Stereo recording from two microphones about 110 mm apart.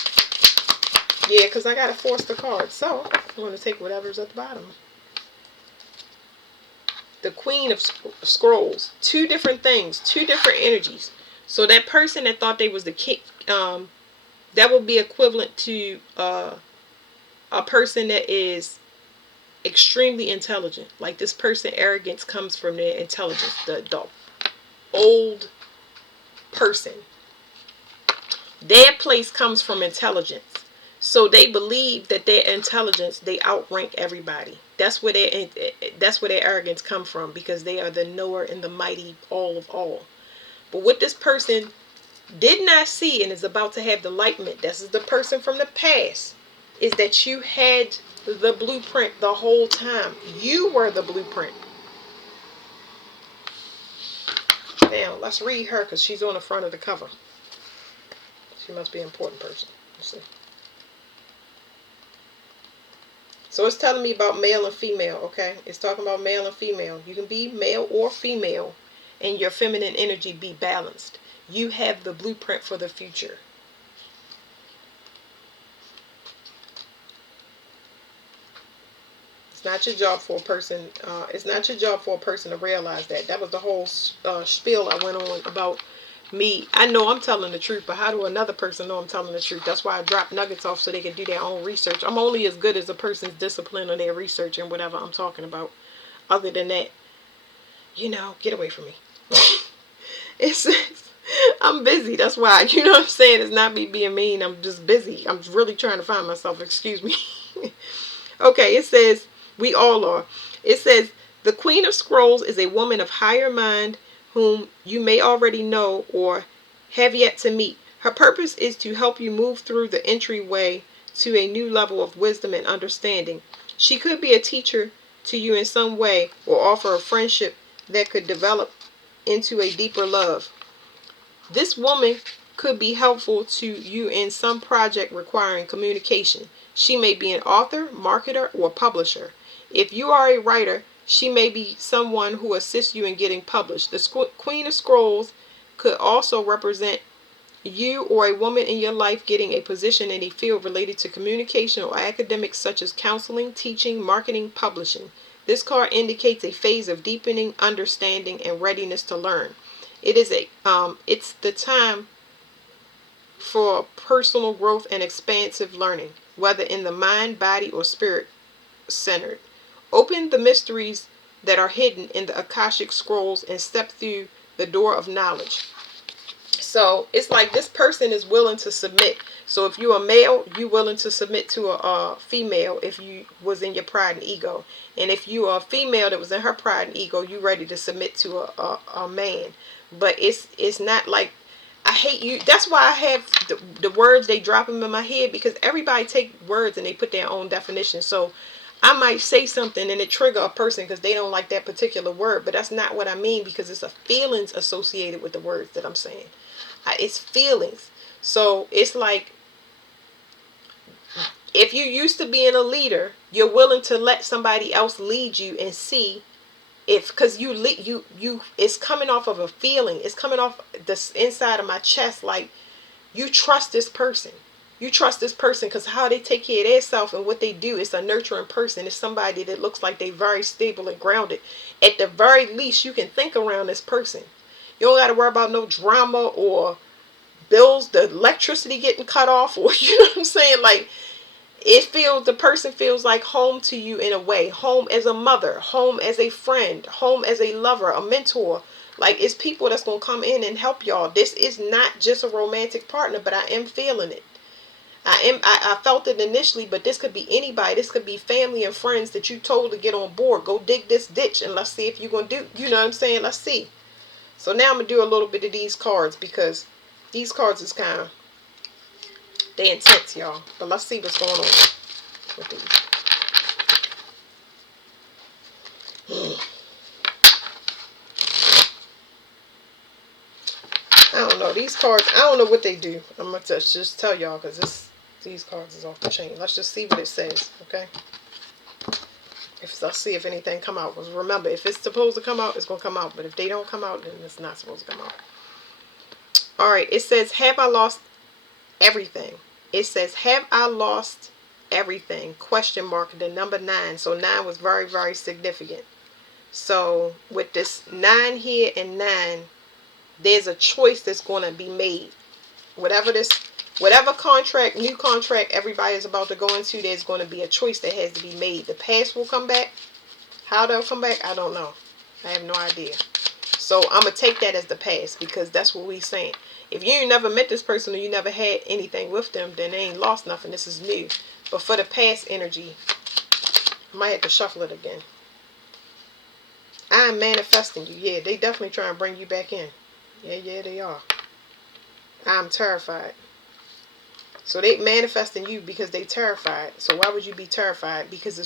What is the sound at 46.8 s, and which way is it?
Speech, 25° right (ahead or behind).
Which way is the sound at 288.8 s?
25° right (ahead or behind).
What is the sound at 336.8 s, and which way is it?
Speech, 25° right (ahead or behind).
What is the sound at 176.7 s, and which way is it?
Speech, 25° right (ahead or behind).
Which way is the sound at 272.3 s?
25° right (ahead or behind).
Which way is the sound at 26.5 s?
25° right (ahead or behind).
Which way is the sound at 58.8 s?
25° right (ahead or behind).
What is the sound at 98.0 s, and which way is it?
Speech, 25° right (ahead or behind).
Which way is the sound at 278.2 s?
20° right (ahead or behind).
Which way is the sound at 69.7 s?
25° right (ahead or behind).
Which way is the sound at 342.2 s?
30° right (ahead or behind).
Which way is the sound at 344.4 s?
25° right (ahead or behind).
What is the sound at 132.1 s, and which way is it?
Speech, centre (ahead or behind).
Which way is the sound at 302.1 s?
25° right (ahead or behind).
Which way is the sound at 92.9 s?
20° right (ahead or behind).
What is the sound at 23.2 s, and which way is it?
Speech, 25° right (ahead or behind).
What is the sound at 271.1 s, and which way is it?
Speech, 20° right (ahead or behind).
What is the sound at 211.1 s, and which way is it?
Speech, 30° right (ahead or behind).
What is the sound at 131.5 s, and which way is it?
Speech, 25° right (ahead or behind).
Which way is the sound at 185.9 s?
20° right (ahead or behind).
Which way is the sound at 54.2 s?
30° right (ahead or behind).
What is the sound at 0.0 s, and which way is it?
Speech, 20° right (ahead or behind).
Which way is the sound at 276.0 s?
25° right (ahead or behind).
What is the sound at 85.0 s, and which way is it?
Speech, 20° right (ahead or behind).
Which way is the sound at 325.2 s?
30° right (ahead or behind).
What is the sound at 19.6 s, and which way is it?
Speech, 20° right (ahead or behind).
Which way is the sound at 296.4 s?
25° right (ahead or behind).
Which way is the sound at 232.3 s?
25° right (ahead or behind).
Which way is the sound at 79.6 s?
30° right (ahead or behind).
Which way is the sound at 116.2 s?
25° right (ahead or behind).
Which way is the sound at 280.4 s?
20° right (ahead or behind).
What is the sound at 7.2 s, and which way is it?
Speech, 30° right (ahead or behind).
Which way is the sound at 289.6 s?
25° right (ahead or behind).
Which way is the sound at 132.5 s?
25° right (ahead or behind).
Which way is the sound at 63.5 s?
30° right (ahead or behind).